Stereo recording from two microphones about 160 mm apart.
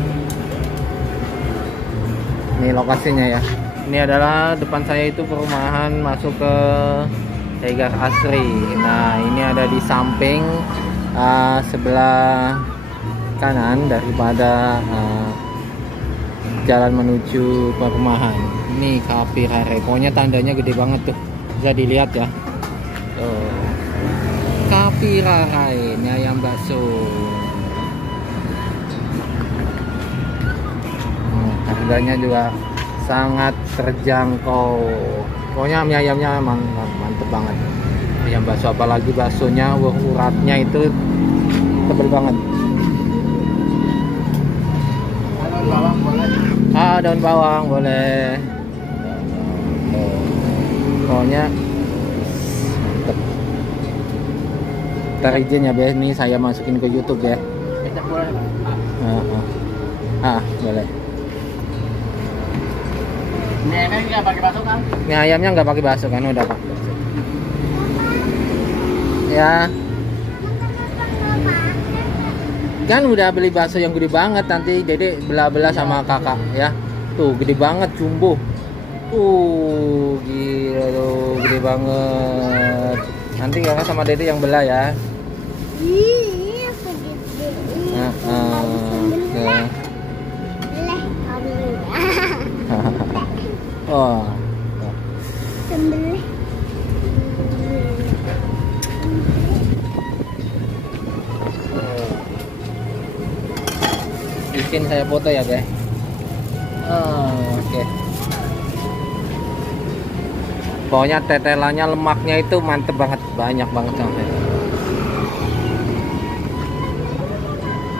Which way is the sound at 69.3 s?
15° left (ahead or behind).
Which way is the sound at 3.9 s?
10° right (ahead or behind).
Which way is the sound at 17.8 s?
45° right (ahead or behind).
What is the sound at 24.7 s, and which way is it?
Speech, 65° right (ahead or behind).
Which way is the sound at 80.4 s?
5° left (ahead or behind).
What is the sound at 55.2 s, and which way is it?
Speech, 20° left (ahead or behind).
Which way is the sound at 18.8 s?
60° right (ahead or behind).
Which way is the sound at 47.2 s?
5° left (ahead or behind).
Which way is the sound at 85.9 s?
35° left (ahead or behind).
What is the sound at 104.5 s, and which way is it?
Speech, 5° left (ahead or behind).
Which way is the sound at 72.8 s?
25° left (ahead or behind).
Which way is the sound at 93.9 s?
20° left (ahead or behind).